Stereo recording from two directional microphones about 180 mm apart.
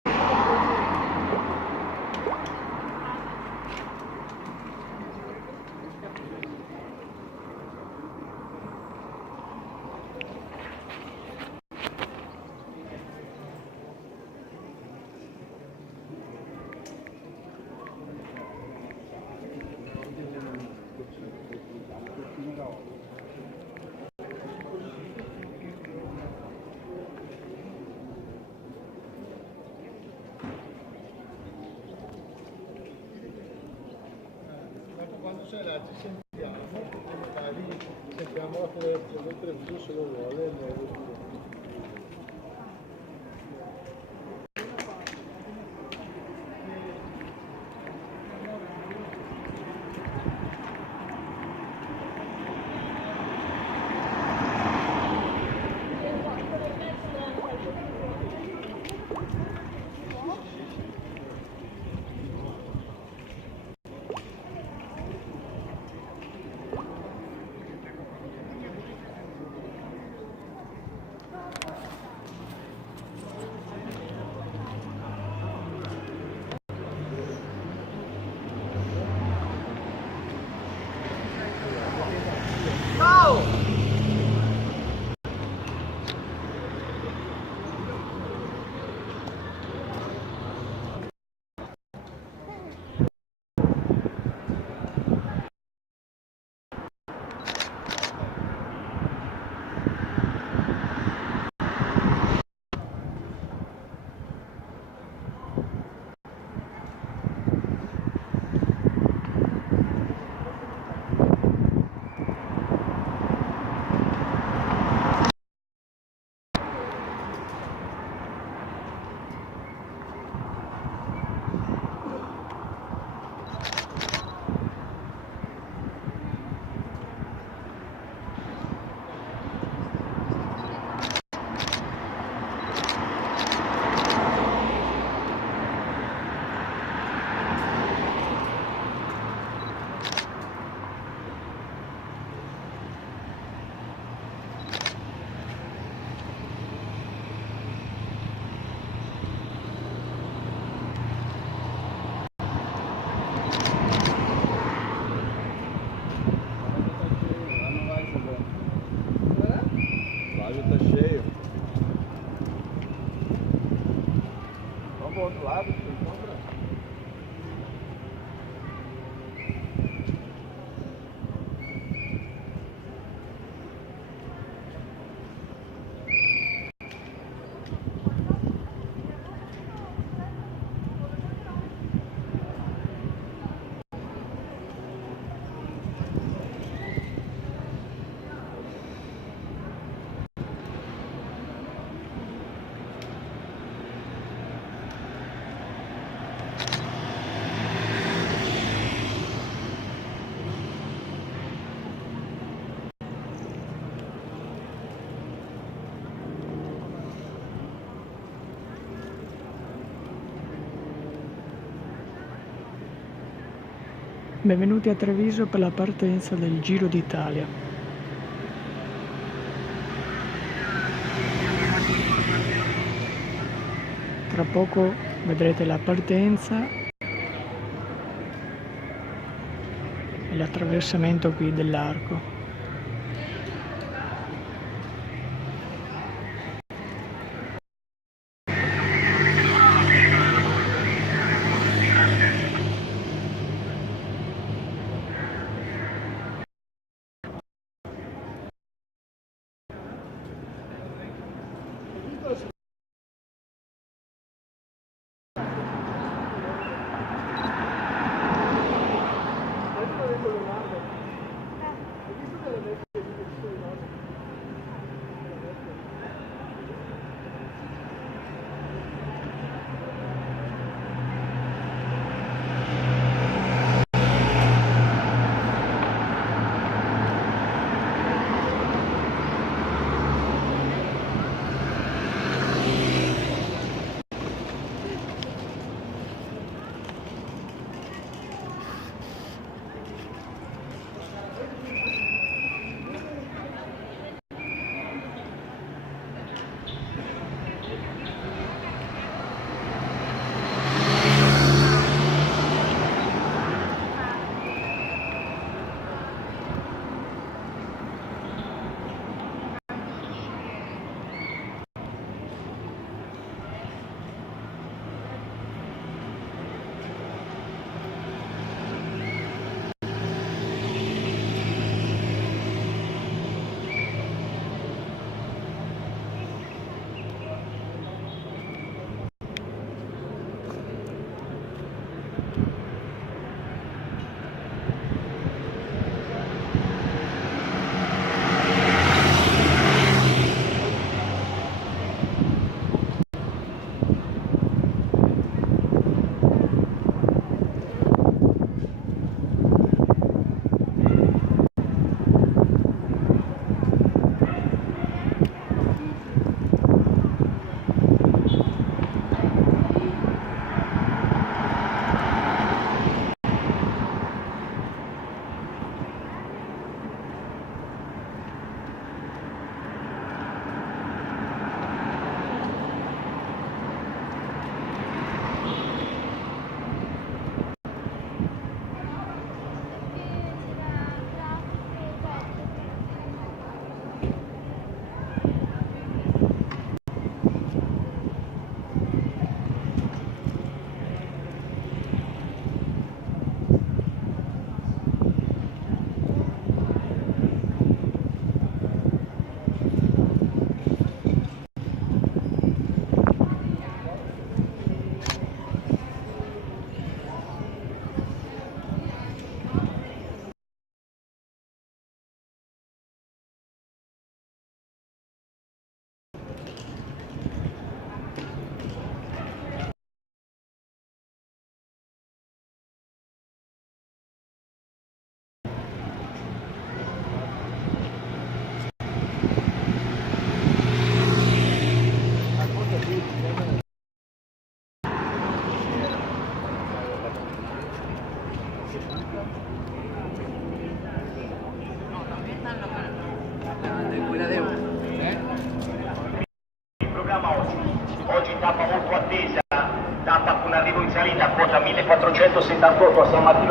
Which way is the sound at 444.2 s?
10° right (ahead or behind).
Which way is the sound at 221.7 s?
30° right (ahead or behind).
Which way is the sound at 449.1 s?
10° left (ahead or behind).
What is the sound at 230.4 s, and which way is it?
Speech, centre (ahead or behind).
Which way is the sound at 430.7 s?
5° right (ahead or behind).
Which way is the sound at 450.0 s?
10° left (ahead or behind).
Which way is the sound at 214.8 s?
10° left (ahead or behind).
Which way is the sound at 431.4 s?
40° right (ahead or behind).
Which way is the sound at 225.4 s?
10° left (ahead or behind).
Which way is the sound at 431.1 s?
25° right (ahead or behind).